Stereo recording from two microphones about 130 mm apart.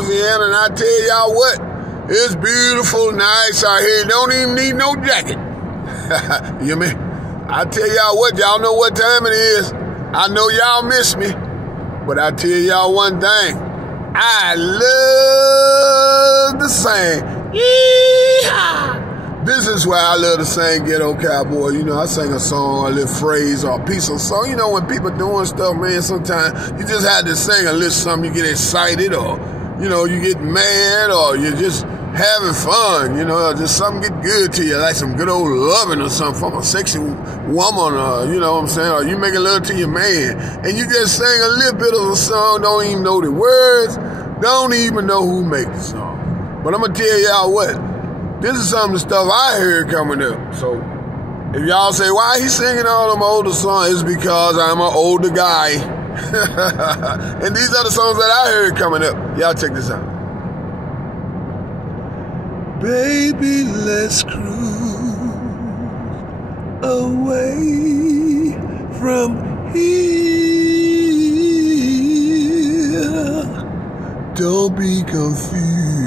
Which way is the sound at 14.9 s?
35° right (ahead or behind).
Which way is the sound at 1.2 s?
40° right (ahead or behind).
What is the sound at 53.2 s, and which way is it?
Speech, 5° left (ahead or behind).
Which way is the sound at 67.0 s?
80° right.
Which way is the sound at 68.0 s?
85° right.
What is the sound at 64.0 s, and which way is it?
Speech, 80° right.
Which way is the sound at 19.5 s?
10° left (ahead or behind).